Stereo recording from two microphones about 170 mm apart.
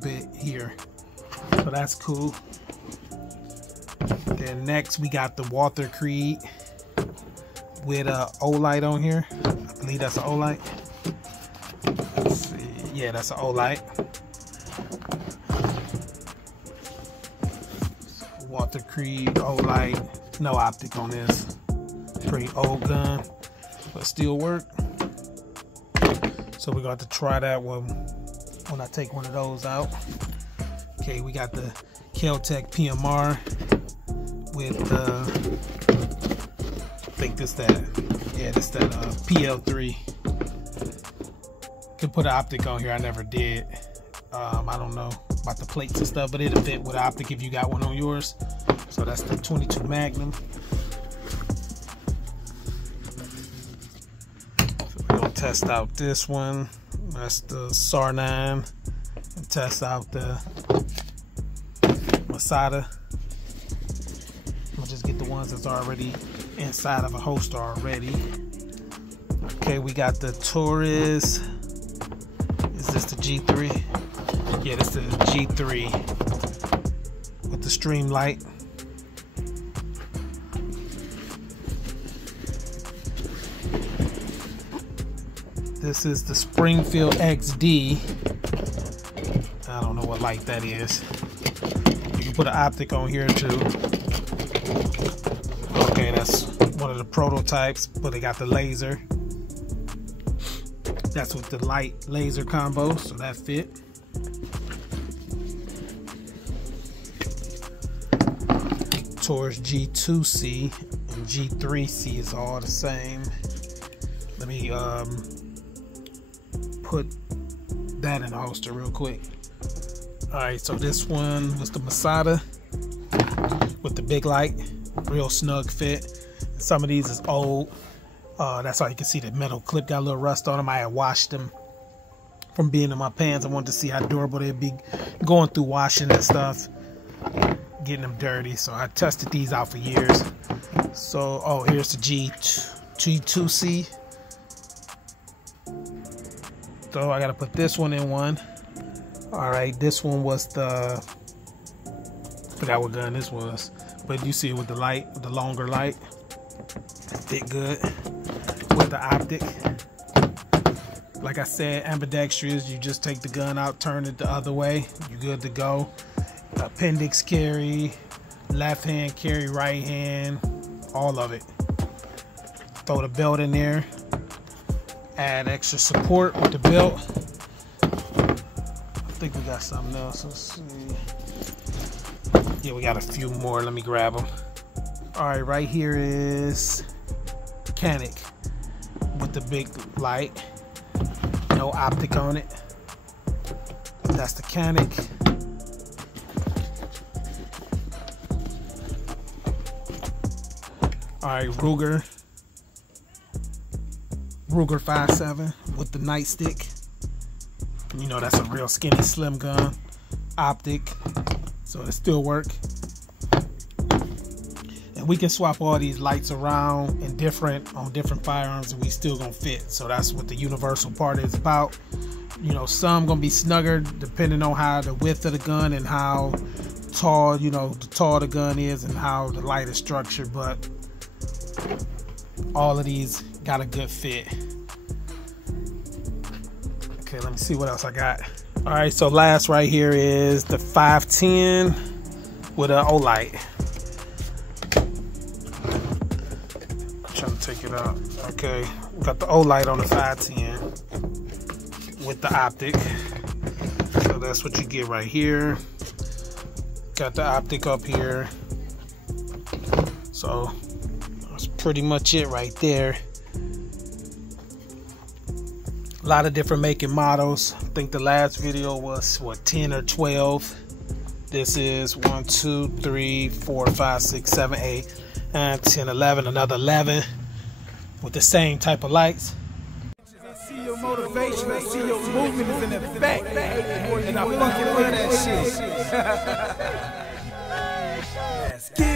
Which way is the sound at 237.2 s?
20° left (ahead or behind).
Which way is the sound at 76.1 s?
Centre (ahead or behind).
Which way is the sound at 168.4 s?
5° right (ahead or behind).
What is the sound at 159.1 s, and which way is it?
Music, 10° right (ahead or behind).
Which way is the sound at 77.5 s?
Centre (ahead or behind).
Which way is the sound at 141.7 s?
5° right (ahead or behind).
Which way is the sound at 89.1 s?
Centre (ahead or behind).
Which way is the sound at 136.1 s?
40° right (ahead or behind).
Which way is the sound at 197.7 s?
Centre (ahead or behind).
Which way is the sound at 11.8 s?
40° right (ahead or behind).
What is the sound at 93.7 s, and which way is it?
Music, 40° right (ahead or behind).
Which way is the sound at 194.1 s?
15° right (ahead or behind).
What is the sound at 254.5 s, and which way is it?
Speech, 10° right (ahead or behind).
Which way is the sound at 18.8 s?
15° right (ahead or behind).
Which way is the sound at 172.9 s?
Centre (ahead or behind).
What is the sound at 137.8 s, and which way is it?
Speech, 15° right (ahead or behind).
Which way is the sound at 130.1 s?
20° right (ahead or behind).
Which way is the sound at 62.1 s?
Centre (ahead or behind).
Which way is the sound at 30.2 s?
Centre (ahead or behind).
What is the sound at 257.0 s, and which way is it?
Chopping, centre (ahead or behind).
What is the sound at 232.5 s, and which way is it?
Speech, centre (ahead or behind).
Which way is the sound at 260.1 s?
5° right (ahead or behind).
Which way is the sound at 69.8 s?
Centre (ahead or behind).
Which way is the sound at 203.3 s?
Centre (ahead or behind).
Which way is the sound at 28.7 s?
15° left (ahead or behind).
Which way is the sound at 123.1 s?
20° right (ahead or behind).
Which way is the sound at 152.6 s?
5° right (ahead or behind).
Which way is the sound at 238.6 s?
10° right (ahead or behind).